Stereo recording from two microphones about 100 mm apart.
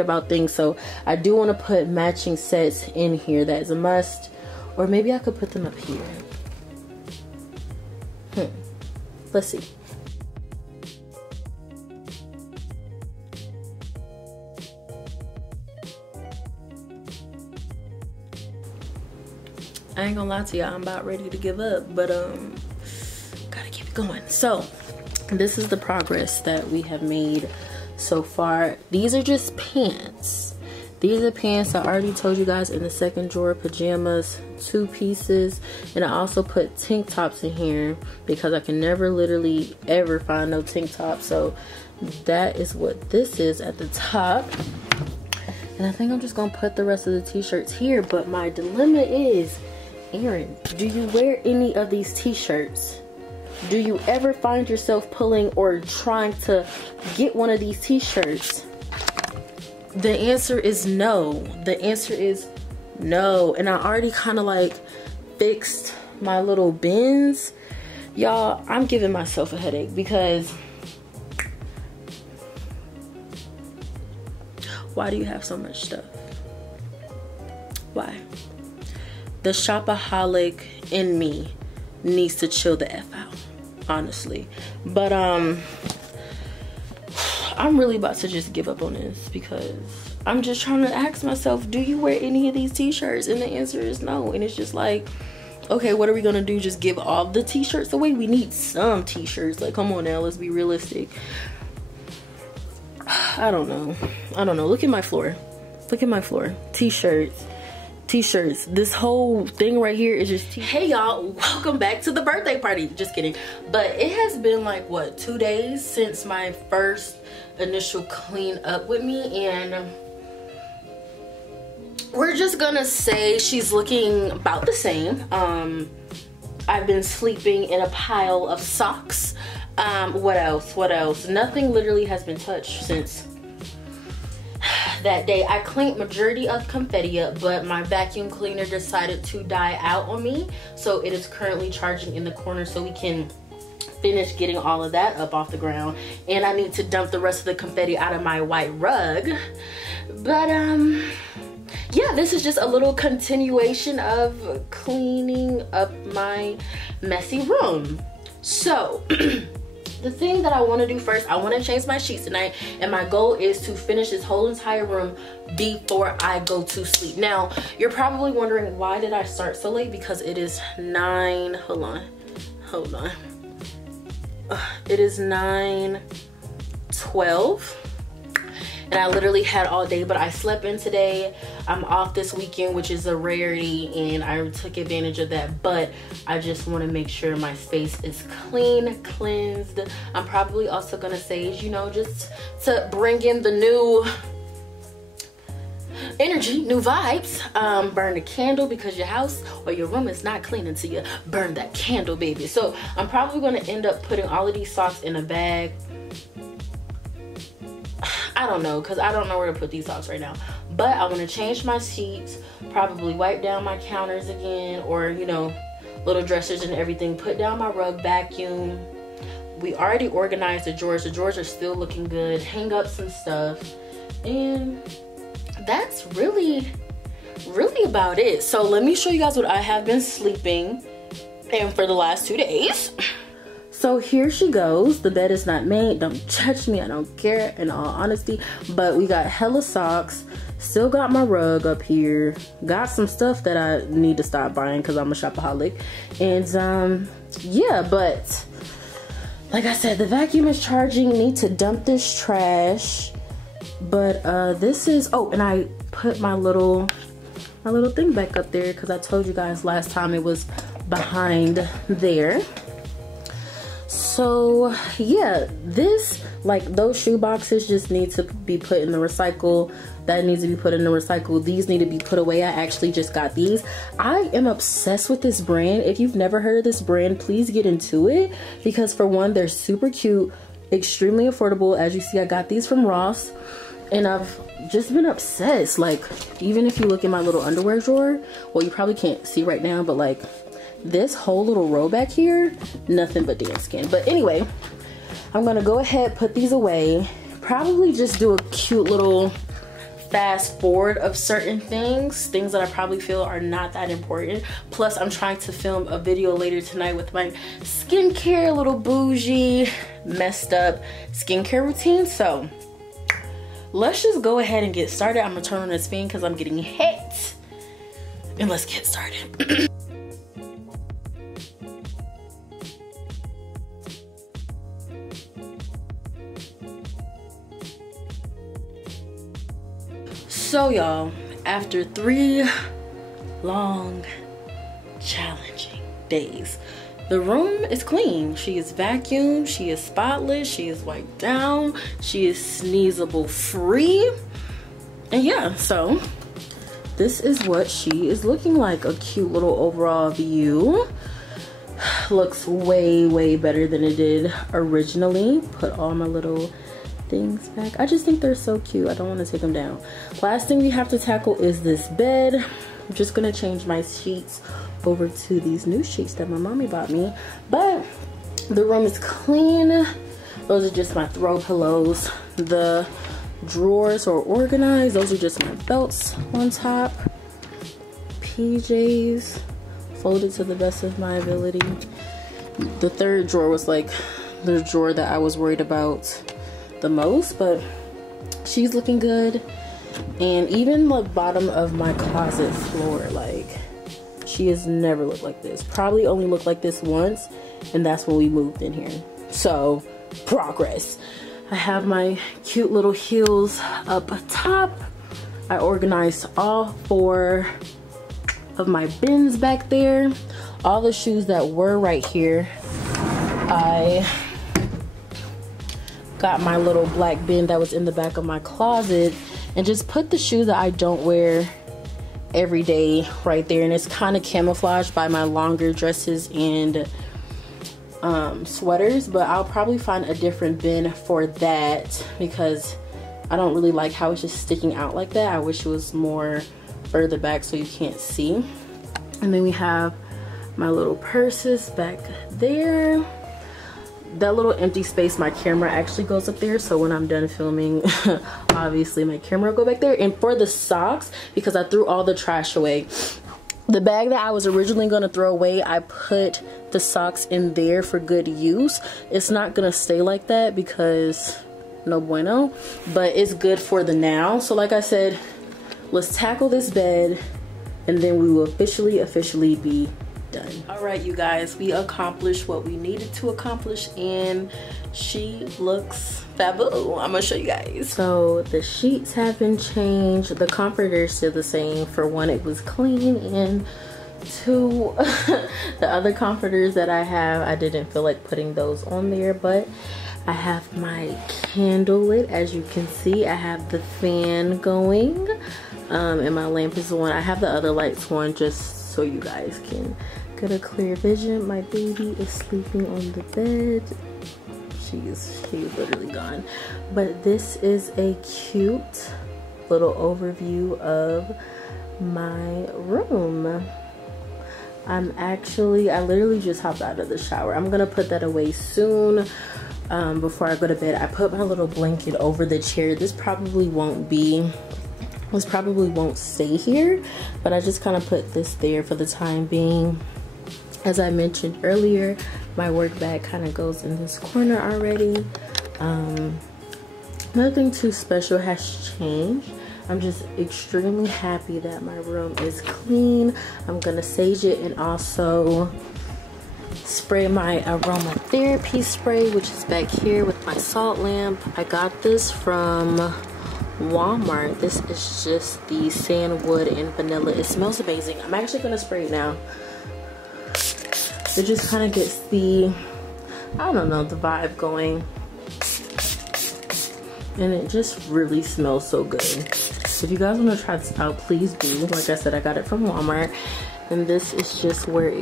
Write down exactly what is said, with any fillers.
about things. So I do want to put matching sets in here. That is a must. Or maybe I could put them up here. Hmm. Let's see. I ain't gonna lie to y'all, I'm about ready to give up, but um gotta keep it going. So this is the progress that we have made so far. These are just pants. These are pants I already told you guys in the second drawer. Pajamas, two pieces, and I also put tank tops in here because I can never literally ever find no tank top. So that is what this is at the top. And I think I'm just gonna put the rest of the t-shirts here. But my dilemma is, Erin, do you wear any of these t-shirts? Do you ever find yourself pulling or trying to get one of these t-shirts? The answer is no. The answer is no. And I already kind of like fixed my little bins. Y'all, I'm giving myself a headache because why do you have so much stuff? Why? The shopaholic in me needs to chill the F out, honestly. But um I'm really about to just give up on this because I'm just trying to ask myself, do you wear any of these t-shirts? And the answer is no. And it's just like, okay, what are we gonna do? Just give all the t-shirts away? We need some t-shirts. Like, come on now, let's be realistic. I don't know. I don't know. Look at my floor. Look at my floor. T-shirts. T-shirts. This whole thing right here is just t-shirts. Hey y'all, welcome back to the birthday party. Just kidding. But it has been like, what, two days since my first initial clean up with me, and we're just gonna say she's looking about the same. Um, I've been sleeping in a pile of socks. Um, what else? What else? Nothing literally has been touched since that day. I cleaned majority of confetti up, but my vacuum cleaner decided to die out on me, so it is currently charging in the corner so we can finish getting all of that up off the ground. And I need to dump the rest of the confetti out of my white rug. But um yeah, this is just a little continuation of cleaning up my messy room. So the thing that I want to do first, I want to change my sheets tonight, and my goal is to finish this whole entire room before I go to sleep. Now, you're probably wondering, why did I start so late? Because it is nine, hold on, hold on. Uh, it is nine twelve, and I literally had all day, but I slept in today. I'm off this weekend, which is a rarity, and I took advantage of that, but I just want to make sure my space is clean, cleansed. I'm probably also going to sage, you know, just to bring in the new energy, new vibes. Um, burn a candle because your house or your room is not clean until you burn that candle, baby. So I'm probably going to end up putting all of these socks in a bag. I don't know, because I don't know where to put these socks right now. But I want to change my sheets, probably wipe down my counters again, or, you know, little dressers and everything. Put down my rug, vacuum. We already organized the drawers. The drawers are still looking good. Hang up some stuff. And that's really, really about it. So let me show you guys what I have been sleeping in for the last two days. So here she goes. The bed is not made. Don't touch me. I don't care, in all honesty. But we got hella socks. Still got my rug up here. Got some stuff that I need to stop buying because I'm a shopaholic. And um, yeah, but like I said, the vacuum is charging. Need to dump this trash. But uh, this is, oh, and I put my little, my little thing back up there because I told you guys last time it was behind there. So yeah, this, like those shoe boxes just need to be put in the recycle. That needs to be put in the recycle. These need to be put away. I actually just got these. I am obsessed with this brand. If you've never heard of this brand, please get into it. Because for one, they're super cute, extremely affordable. As you see, I got these from Ross. And I've just been obsessed. Like, even if you look in my little underwear drawer, well, you probably can't see right now, but like, this whole little row back here, nothing but damn skin. But anyway, I'm gonna go ahead, put these away, probably just do a cute little fast forward of certain things, things that I probably feel are not that important. Plus, I'm trying to film a video later tonight with my skincare, little bougie, messed up skincare routine. So let's just go ahead and get started. I'm gonna turn on this fan because I'm getting hit. And let's get started. So y'all, after three long, challenging days, the room is clean. She is vacuumed, she is spotless, she is wiped down, she is sneezable free. And yeah, so this is what she is looking like. A cute little overall view. Looks way, way better than it did originally. Put all my little things back. I just think they're so cute. I don't want to take them down. Last thing we have to tackle is this bed. I'm just gonna change my sheets over to these new sheets that my mommy bought me. But the room is clean. Those are just my throw pillows. The drawers are organized. Those are just my belts on top. P Js folded to the best of my ability. The third drawer was like the drawer that I was worried about the most, but she's looking good. And even the bottom of my closet floor, like, she has never looked like this. Probably only looked like this once, and that's when we moved in here. So progress. I have my cute little heels up top. I organized all four of my bins back there. All the shoes that were right here, I got my little black bin that was in the back of my closet and just put the shoes that I don't wear every day right there. And it's kind of camouflaged by my longer dresses and um, sweaters, but I'll probably find a different bin for that because I don't really like how it's just sticking out like that. I wish it was more further back so you can't see. And then we have my little purses back there. That little empty space, my camera actually goes up there, so when I'm done filming, obviously my camera will go back there. And for the socks, because I threw all the trash away, the bag that I was originally going to throw away, I put the socks in there for good use. It's not going to stay like that because no bueno, but it's good for the now. So like I said, let's tackle this bed and then we will officially, officially be done. All right, you guys, we accomplished what we needed to accomplish and she looks fabulous. I'm gonna show you guys. So the sheets have been changed. The comforter is still the same. For one, it was clean, and two, the other comforters that I have, I didn't feel like putting those on there, but I have my candle lit. As you can see, I have the fan going um, and my lamp is on. I have the other lights on just so you guys can get a clear vision. My baby is sleeping on the bed. She's, she's literally gone. But this is a cute little overview of my room. I'm actually, I literally just hopped out of the shower. I'm gonna put that away soon. Um, before I go to bed, I put my little blanket over the chair. This probably won't be, this probably won't stay here, but I just kind of put this there for the time being. As I mentioned earlier, my work bag kind of goes in this corner already. Um, nothing too special has changed. I'm just extremely happy that my room is clean. I'm gonna sage it and also spray my aromatherapy spray, which is back here with my salt lamp. I got this from Walmart. This is just the sandwood and vanilla. It smells amazing. I'm actually gonna spray it now. It just kind of gets the, I don't know, the vibe going. And it just really smells so good. If you guys want to try this out, please do. Like I said, I got it from Walmart. And this is just where it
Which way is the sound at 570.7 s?
30° left (ahead or behind).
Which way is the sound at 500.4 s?
20° left (ahead or behind).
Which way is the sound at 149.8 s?
5° right (ahead or behind).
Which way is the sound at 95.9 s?
Centre (ahead or behind).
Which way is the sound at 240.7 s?
20° left (ahead or behind).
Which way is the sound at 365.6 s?
25° left (ahead or behind).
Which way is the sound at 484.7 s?
Centre (ahead or behind).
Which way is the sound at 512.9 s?
35° left (ahead or behind).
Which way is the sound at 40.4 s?
30° left (ahead or behind).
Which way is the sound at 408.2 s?
35° left (ahead or behind).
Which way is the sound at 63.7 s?
30° left (ahead or behind).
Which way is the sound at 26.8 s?
35° left (ahead or behind).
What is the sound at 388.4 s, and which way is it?
Speech, 30° left (ahead or behind).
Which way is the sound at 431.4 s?
Centre (ahead or behind).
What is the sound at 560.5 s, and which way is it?
Music, centre (ahead or behind).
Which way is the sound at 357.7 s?
15° left (ahead or behind).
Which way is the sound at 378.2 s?
35° left (ahead or behind).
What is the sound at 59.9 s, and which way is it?
Speech, 5° left (ahead or behind).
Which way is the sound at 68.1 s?
10° left (ahead or behind).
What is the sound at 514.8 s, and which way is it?
Speech, 25° left (ahead or behind).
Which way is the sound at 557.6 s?
25° left (ahead or behind).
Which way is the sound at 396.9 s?
30° left (ahead or behind).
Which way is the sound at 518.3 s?
10° left (ahead or behind).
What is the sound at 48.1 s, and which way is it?
A woman's voice, 15° left (ahead or behind).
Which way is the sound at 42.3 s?
15° left (ahead or behind).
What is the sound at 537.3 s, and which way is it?
Speech, 30° left (ahead or behind).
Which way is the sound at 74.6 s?
Centre (ahead or behind).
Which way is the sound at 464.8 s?
15° left (ahead or behind).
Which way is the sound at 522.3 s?
30° left (ahead or behind).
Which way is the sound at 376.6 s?
40° left (ahead or behind).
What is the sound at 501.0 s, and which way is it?
Speech, 30° left (ahead or behind).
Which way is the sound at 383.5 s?
40° left (ahead or behind).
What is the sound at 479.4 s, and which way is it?
Speech, 15° left (ahead or behind).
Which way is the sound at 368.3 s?
30° left (ahead or behind).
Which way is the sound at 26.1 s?
45° left (ahead or behind).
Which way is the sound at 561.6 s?
35° left (ahead or behind).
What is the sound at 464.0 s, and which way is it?
Speech, 10° right (ahead or behind).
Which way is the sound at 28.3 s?
15° left (ahead or behind).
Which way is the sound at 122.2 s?
Centre (ahead or behind).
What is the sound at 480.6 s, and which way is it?
Speech, 30° left (ahead or behind).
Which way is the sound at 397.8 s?
20° left (ahead or behind).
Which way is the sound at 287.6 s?
30° left (ahead or behind).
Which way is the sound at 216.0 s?
5° right (ahead or behind).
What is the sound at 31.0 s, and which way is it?
A woman's voice, 10° left (ahead or behind).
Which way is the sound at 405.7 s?
30° left (ahead or behind).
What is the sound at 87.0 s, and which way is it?
Speech, centre (ahead or behind).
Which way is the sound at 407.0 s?
35° left (ahead or behind).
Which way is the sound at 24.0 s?
10° left (ahead or behind).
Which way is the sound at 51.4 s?
10° left (ahead or behind).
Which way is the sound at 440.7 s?
Centre (ahead or behind).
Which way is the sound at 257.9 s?
30° left (ahead or behind).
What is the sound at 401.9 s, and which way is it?
Speech, 15° left (ahead or behind).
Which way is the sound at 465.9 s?
35° left (ahead or behind).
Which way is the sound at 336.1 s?
Centre (ahead or behind).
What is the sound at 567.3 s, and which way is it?
Speech, 20° left (ahead or behind).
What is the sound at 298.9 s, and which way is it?
Speech, 70° left (ahead or behind).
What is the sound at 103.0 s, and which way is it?
Speech, 20° left (ahead or behind).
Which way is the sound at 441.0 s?
25° left (ahead or behind).